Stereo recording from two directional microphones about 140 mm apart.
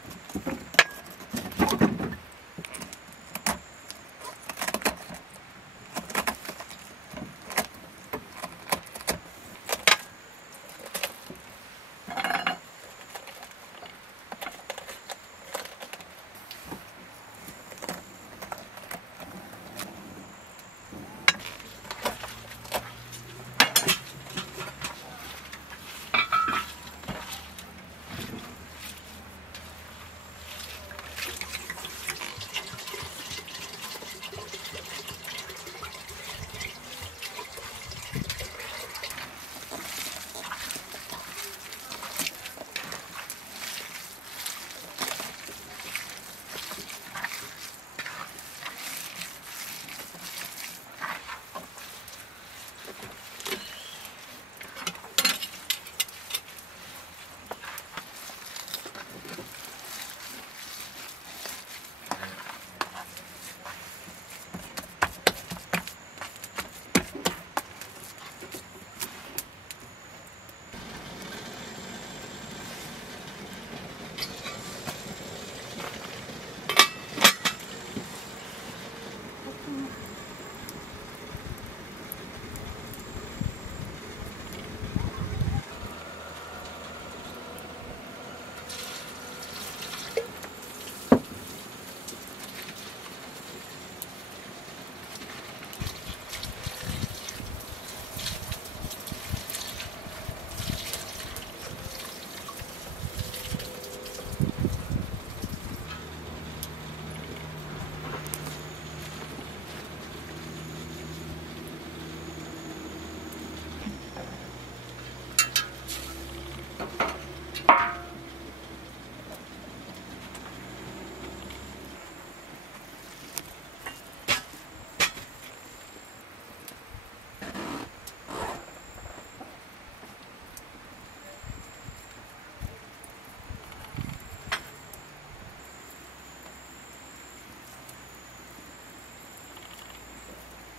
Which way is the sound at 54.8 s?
5° right (ahead or behind).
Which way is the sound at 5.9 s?
20° right (ahead or behind).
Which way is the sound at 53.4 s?
Centre (ahead or behind).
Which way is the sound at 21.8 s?
Centre (ahead or behind).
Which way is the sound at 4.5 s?
15° right (ahead or behind).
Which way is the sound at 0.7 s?
20° right (ahead or behind).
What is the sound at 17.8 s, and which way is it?
Vehicle, 15° right (ahead or behind).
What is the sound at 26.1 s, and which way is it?
Dishes, 10° right (ahead or behind).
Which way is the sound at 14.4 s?
10° right (ahead or behind).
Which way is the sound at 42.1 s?
Centre (ahead or behind).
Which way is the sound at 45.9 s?
5° right (ahead or behind).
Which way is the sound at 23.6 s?
Centre (ahead or behind).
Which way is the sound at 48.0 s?
Centre (ahead or behind).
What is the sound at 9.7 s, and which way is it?
Vehicle, 15° right (ahead or behind).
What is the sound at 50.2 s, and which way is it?
Dog, centre (ahead or behind).